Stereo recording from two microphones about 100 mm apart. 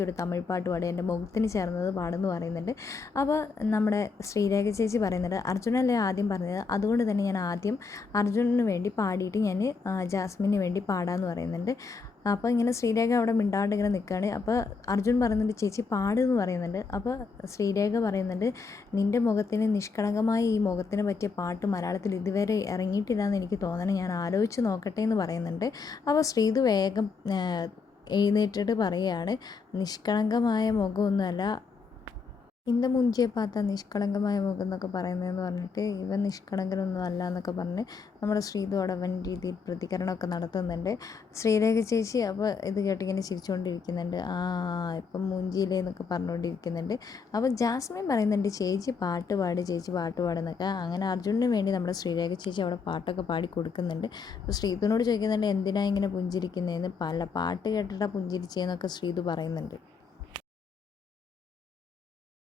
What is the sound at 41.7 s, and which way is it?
A woman's voice, 30° left (ahead or behind).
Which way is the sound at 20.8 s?
30° left (ahead or behind).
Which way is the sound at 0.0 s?
30° left (ahead or behind).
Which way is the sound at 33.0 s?
40° left (ahead or behind).